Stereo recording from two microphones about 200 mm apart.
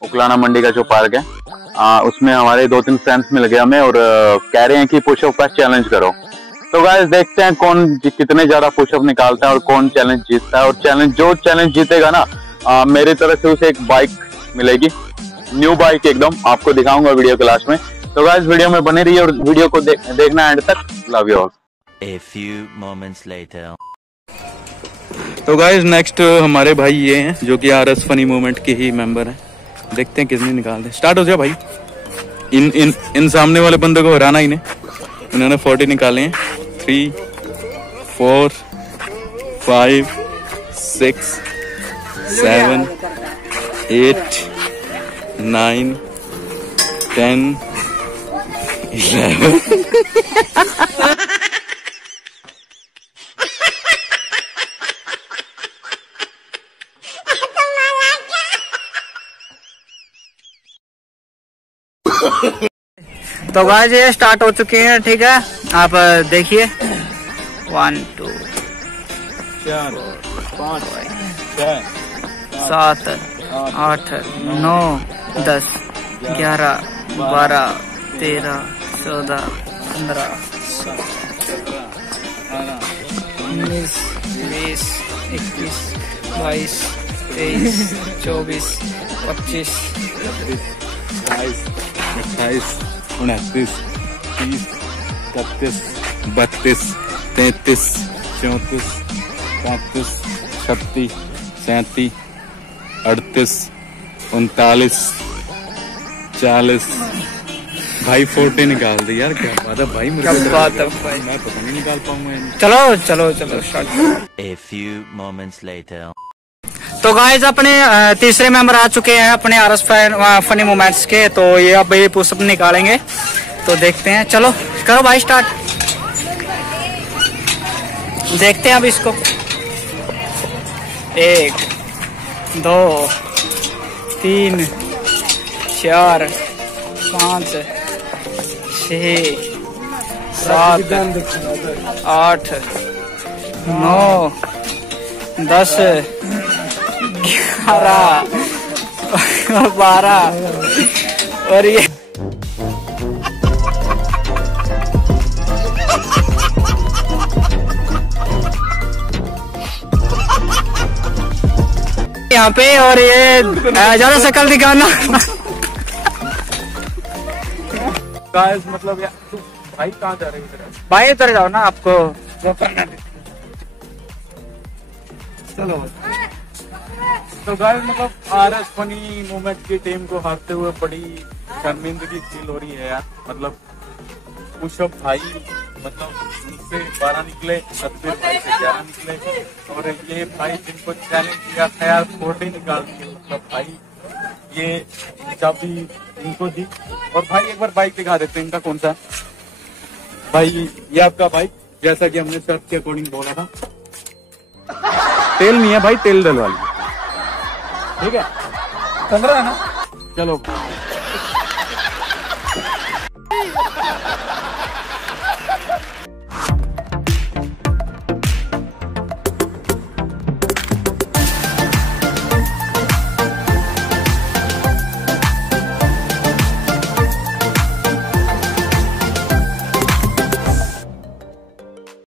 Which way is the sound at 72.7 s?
10° right (ahead or behind).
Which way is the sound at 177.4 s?
15° right (ahead or behind).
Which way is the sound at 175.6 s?
50° right (ahead or behind).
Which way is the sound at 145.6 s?
5° left (ahead or behind).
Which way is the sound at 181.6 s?
5° right (ahead or behind).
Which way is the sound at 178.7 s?
Centre (ahead or behind).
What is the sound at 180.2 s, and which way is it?
A man's voice, 15° right (ahead or behind).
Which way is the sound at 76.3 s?
10° right (ahead or behind).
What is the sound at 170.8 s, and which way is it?
A man's voice, 10° right (ahead or behind).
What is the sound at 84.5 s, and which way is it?
Music, centre (ahead or behind).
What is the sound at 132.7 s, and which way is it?
Speech, centre (ahead or behind).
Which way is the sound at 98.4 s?
45° left (ahead or behind).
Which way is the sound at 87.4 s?
Centre (ahead or behind).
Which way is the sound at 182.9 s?
15° right (ahead or behind).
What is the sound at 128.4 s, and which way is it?
Speech, centre (ahead or behind).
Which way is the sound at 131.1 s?
Centre (ahead or behind).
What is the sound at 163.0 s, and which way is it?
A man's voice, 10° right (ahead or behind).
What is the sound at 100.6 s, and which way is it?
Speech, 35° left (ahead or behind).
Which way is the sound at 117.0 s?
5° left (ahead or behind).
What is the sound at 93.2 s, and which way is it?
Speech, 45° left (ahead or behind).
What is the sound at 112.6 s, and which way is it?
Speech, centre (ahead or behind).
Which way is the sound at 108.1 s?
45° left (ahead or behind).